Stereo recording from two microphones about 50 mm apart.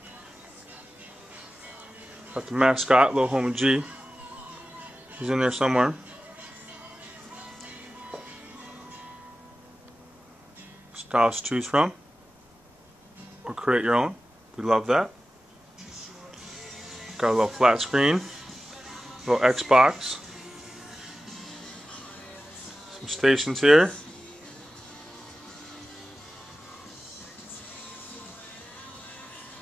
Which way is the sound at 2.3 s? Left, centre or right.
Centre.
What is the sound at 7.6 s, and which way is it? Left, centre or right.
Music, right.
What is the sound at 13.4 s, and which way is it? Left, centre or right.
Music, centre.